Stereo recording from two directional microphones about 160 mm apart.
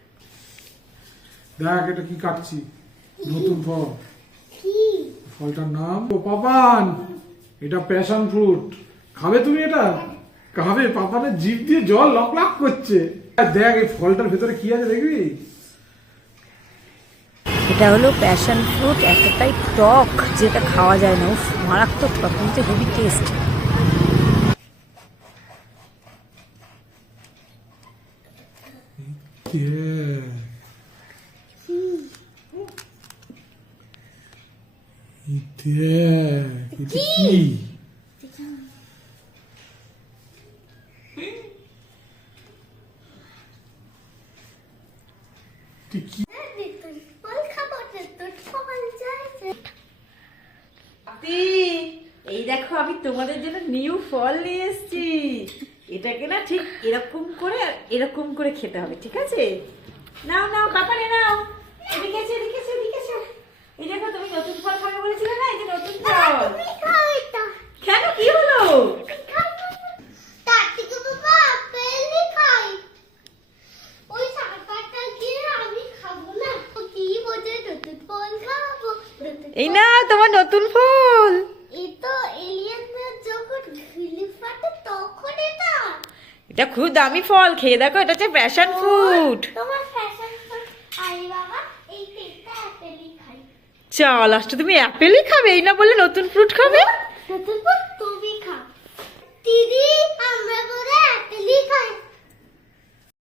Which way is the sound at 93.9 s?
Centre (ahead or behind).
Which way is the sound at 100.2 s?
30° left (ahead or behind).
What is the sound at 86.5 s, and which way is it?
A woman's voice, 5° left (ahead or behind).